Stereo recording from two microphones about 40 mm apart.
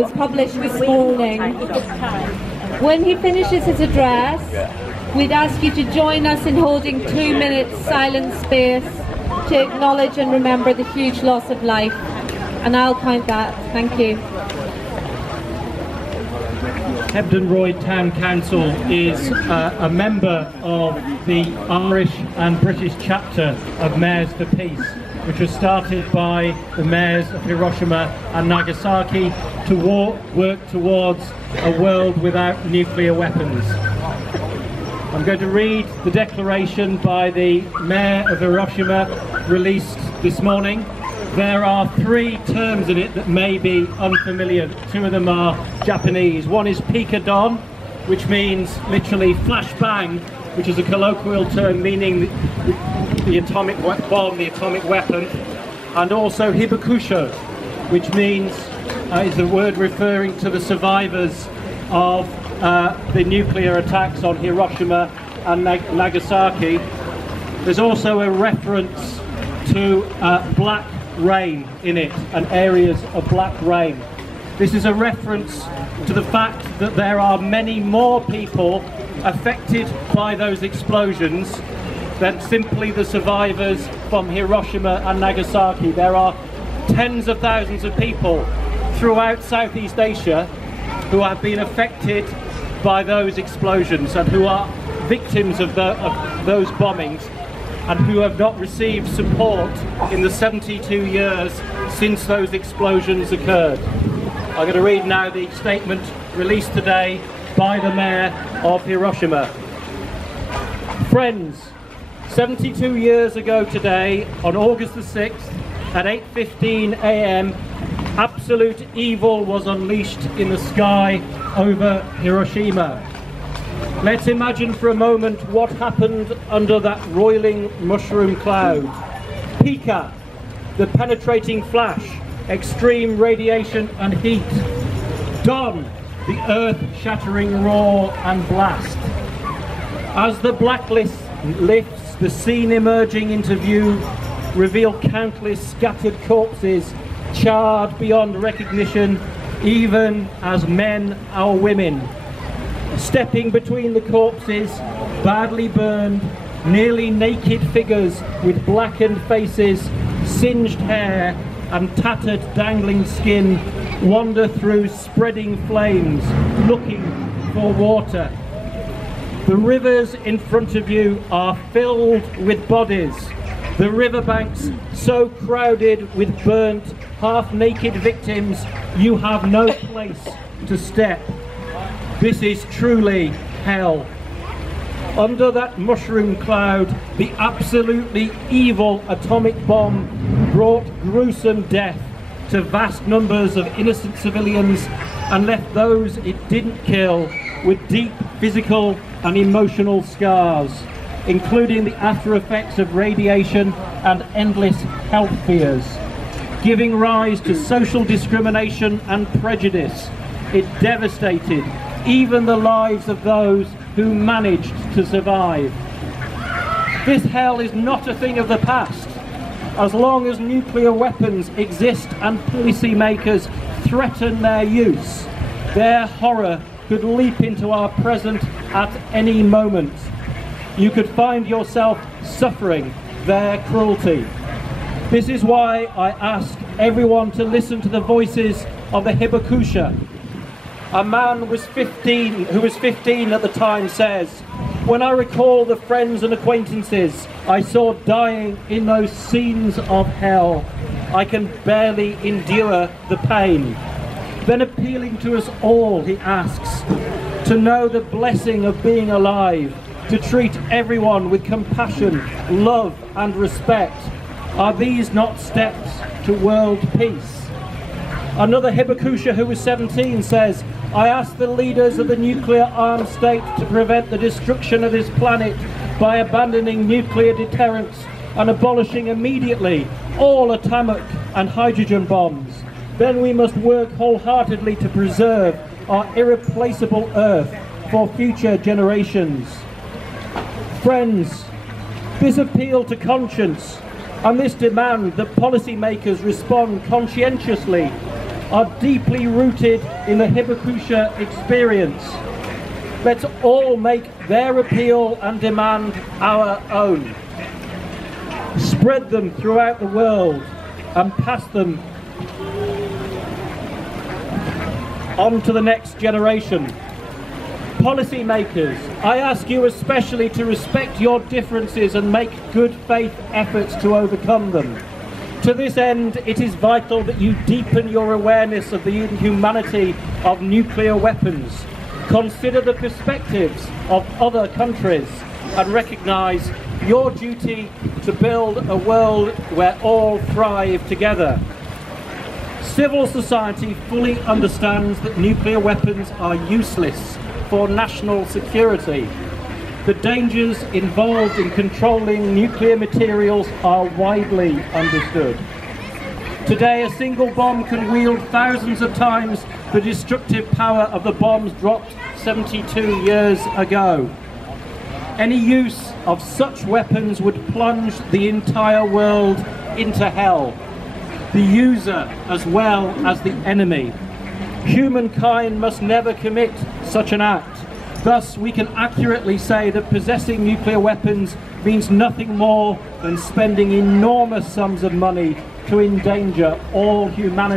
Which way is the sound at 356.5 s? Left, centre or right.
Centre.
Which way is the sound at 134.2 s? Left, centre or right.
Centre.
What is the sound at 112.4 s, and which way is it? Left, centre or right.
Speech, centre.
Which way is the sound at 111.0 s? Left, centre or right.
Centre.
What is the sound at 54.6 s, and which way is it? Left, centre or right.
A man's voice, centre.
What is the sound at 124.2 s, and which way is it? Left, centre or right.
Speech, centre.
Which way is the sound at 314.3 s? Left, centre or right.
Centre.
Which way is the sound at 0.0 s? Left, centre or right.
Centre.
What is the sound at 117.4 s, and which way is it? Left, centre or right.
Boat, centre.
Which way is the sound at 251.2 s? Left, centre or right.
Centre.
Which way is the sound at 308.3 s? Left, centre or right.
Centre.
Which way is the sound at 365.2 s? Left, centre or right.
Centre.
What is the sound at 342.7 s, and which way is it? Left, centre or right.
Speech, centre.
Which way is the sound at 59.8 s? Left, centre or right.
Centre.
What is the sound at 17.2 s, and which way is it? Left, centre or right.
Speech, centre.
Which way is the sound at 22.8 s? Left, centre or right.
Centre.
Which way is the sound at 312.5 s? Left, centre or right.
Centre.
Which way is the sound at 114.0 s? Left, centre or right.
Centre.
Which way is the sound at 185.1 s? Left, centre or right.
Centre.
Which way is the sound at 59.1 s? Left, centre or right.
Left.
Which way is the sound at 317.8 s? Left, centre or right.
Centre.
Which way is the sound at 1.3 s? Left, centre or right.
Left.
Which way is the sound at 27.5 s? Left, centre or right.
Left.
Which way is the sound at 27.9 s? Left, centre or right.
Centre.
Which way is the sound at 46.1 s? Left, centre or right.
Centre.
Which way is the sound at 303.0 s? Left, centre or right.
Centre.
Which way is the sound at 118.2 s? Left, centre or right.
Centre.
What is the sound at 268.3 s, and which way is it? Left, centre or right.
A man's voice, centre.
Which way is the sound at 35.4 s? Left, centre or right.
Centre.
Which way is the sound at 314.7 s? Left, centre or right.
Centre.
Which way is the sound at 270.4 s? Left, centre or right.
Centre.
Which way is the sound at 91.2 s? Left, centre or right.
Centre.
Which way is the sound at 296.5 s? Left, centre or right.
Centre.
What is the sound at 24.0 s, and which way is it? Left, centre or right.
Speech, centre.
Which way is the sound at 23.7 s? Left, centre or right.
Centre.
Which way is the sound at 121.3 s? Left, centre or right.
Centre.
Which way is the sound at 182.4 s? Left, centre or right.
Centre.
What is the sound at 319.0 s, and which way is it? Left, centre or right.
A man's voice, centre.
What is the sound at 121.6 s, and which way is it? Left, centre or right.
Speech, centre.